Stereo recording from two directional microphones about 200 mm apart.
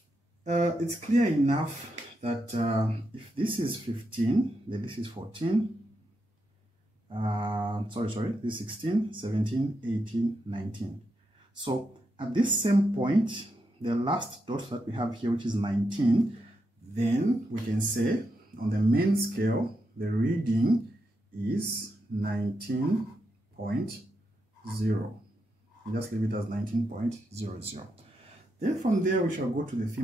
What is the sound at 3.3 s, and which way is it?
Speech, 25° right (ahead or behind).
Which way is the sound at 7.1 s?
25° right (ahead or behind).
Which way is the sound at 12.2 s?
25° right (ahead or behind).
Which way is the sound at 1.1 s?
35° right (ahead or behind).